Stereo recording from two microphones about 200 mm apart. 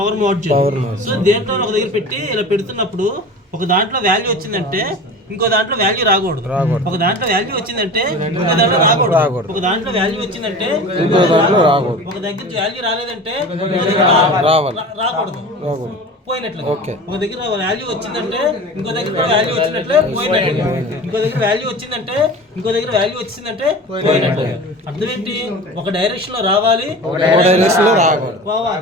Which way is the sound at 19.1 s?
30° right (ahead or behind).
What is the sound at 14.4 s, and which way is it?
Speech, 30° right (ahead or behind).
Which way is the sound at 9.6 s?
30° right (ahead or behind).